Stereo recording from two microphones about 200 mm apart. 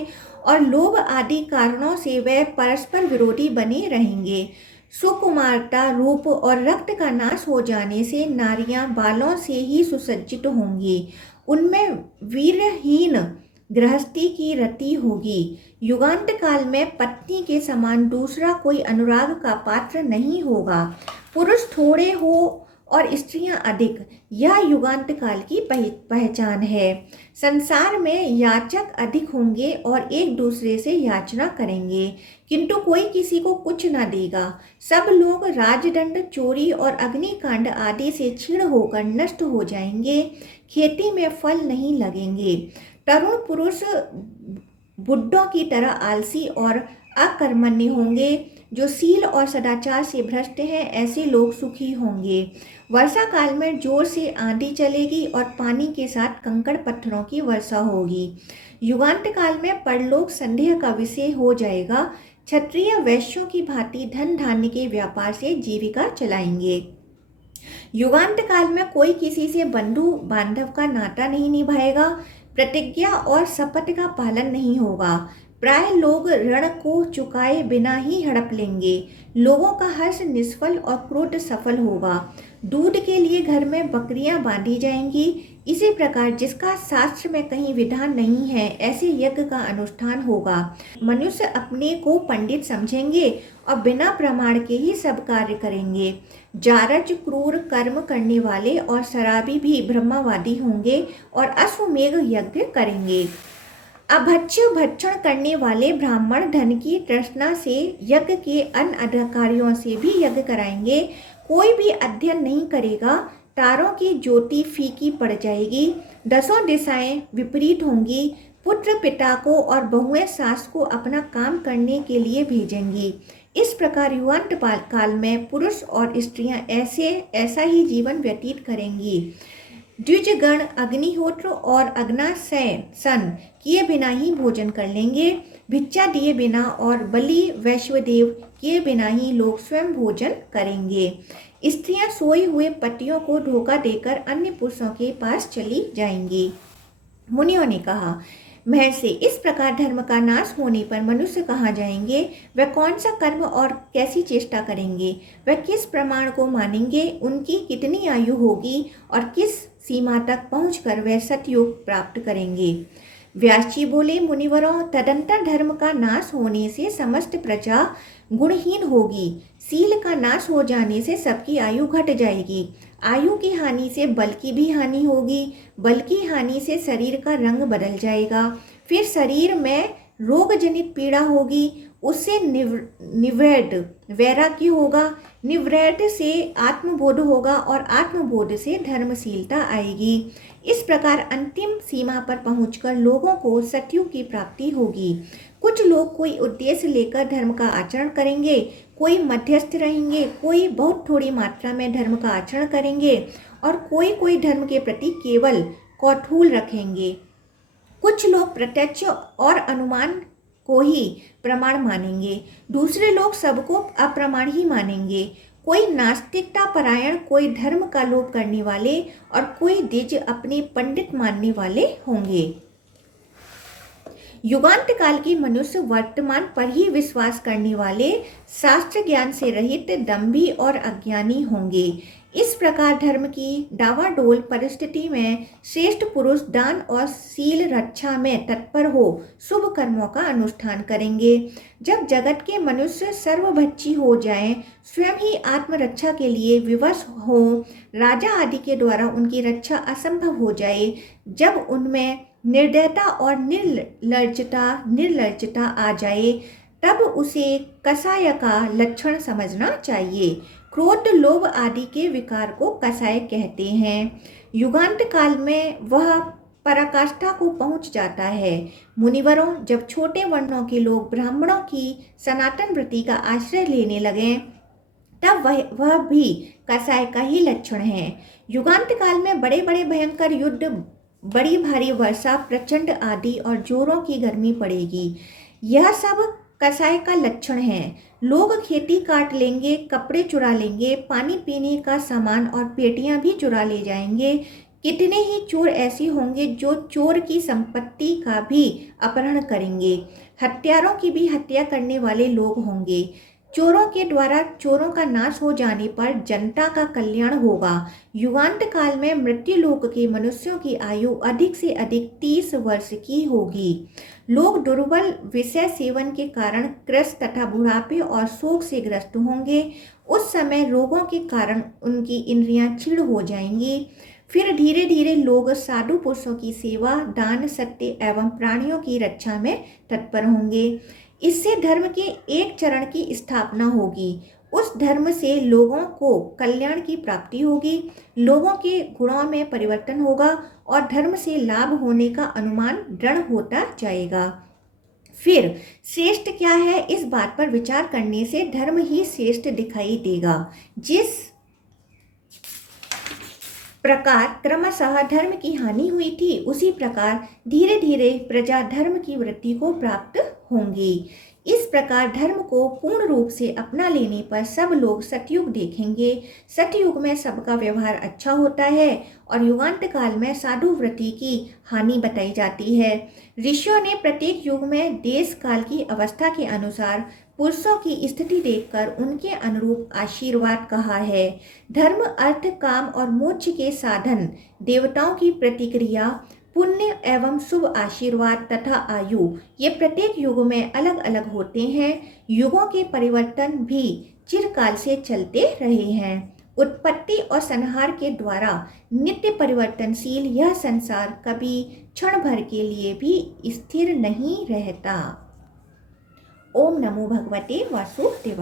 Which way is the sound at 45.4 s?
45° right (ahead or behind).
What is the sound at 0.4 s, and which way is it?
A woman's voice, 45° right (ahead or behind).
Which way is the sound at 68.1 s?
45° right (ahead or behind).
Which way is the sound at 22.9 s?
50° right (ahead or behind).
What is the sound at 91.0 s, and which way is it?
A woman's voice, 45° right (ahead or behind).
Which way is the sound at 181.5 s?
45° right (ahead or behind).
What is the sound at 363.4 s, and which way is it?
A woman's voice, 45° right (ahead or behind).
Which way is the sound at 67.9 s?
45° right (ahead or behind).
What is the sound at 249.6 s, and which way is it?
A woman's voice, 45° right (ahead or behind).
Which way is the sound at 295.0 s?
45° right (ahead or behind).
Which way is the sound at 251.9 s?
45° right (ahead or behind).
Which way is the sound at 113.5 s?
45° right (ahead or behind).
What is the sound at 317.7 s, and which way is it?
A woman's voice, 45° right (ahead or behind).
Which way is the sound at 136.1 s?
45° right (ahead or behind).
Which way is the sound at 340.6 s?
45° right (ahead or behind).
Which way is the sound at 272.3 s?
45° right (ahead or behind).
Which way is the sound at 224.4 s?
45° right (ahead or behind).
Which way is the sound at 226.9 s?
45° right (ahead or behind).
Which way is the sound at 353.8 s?
50° right (ahead or behind).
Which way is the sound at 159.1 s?
45° right (ahead or behind).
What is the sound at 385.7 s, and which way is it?
A woman's voice, 45° right (ahead or behind).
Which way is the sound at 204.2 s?
45° right (ahead or behind).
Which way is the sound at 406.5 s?
35° right (ahead or behind).